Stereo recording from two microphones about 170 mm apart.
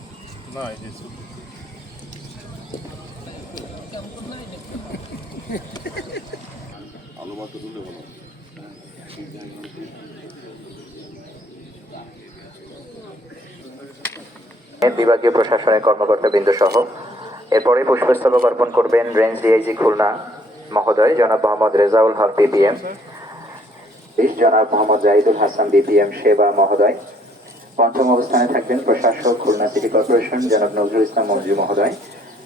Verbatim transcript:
Nah, ini sudah. Alu matu dulu mana? বিভাগীয় প্রশাসনের কর্মকর্তাবৃন্দ সহ এরপরে পুষ্পস্তবক অর্পণ করবেন রেঞ্জ ডিআইজি খুলনা মহোদয় জনাব মোহাম্মদ রেজাউল হক বিপিএম, জনাব মোহাম্মদ জাহিদুল হাসান বিপিএম সেবা মহোদয়। পঞ্চম অবস্থানে থাকবেন প্রশাসক খুলনা সিটি কর্পোরেশন জনাব নজরুল ইসলাম মঞ্জু মহোদয়।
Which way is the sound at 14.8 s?
20° right (ahead or behind).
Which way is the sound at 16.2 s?
25° right (ahead or behind).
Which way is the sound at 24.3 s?
50° right (ahead or behind).